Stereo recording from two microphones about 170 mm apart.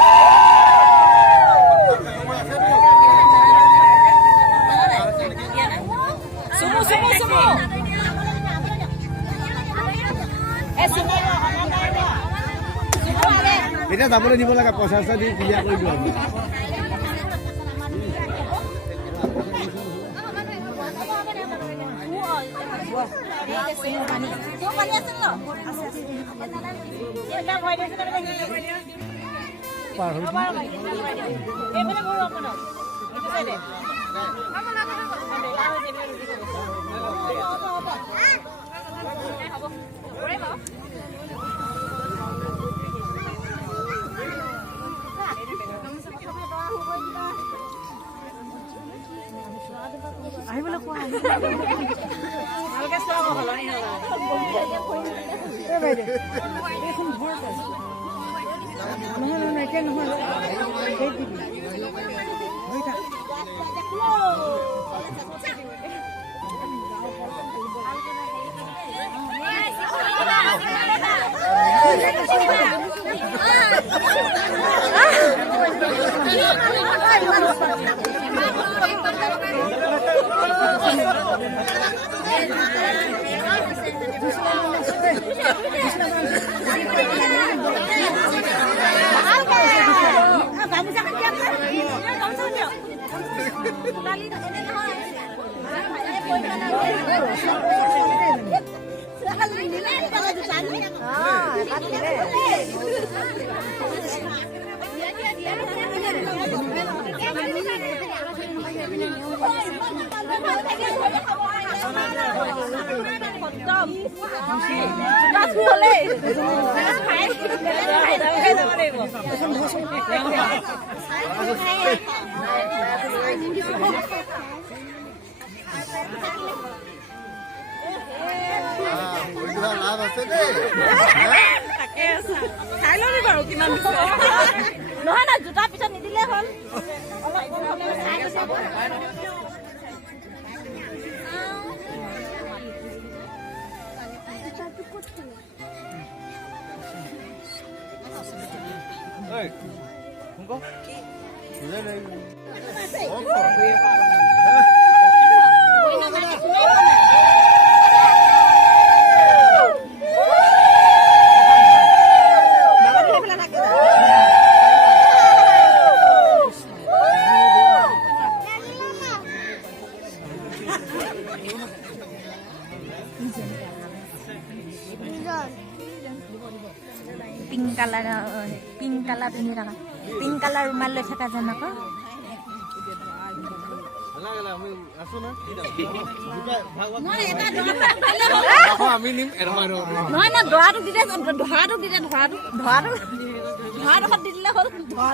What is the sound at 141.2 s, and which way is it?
Chatter, 15° left (ahead or behind).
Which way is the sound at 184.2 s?
30° right (ahead or behind).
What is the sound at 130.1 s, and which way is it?
Speech, 25° left (ahead or behind).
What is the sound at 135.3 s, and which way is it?
A woman's voice, 5° right (ahead or behind).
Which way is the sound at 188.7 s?
20° right (ahead or behind).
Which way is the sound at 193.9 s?
45° right (ahead or behind).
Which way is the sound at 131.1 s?
50° left (ahead or behind).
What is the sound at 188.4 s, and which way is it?
Speech, centre (ahead or behind).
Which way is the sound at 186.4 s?
50° right (ahead or behind).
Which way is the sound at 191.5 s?
25° right (ahead or behind).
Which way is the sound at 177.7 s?
10° right (ahead or behind).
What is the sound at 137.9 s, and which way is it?
Chatter, 45° right (ahead or behind).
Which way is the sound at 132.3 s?
40° left (ahead or behind).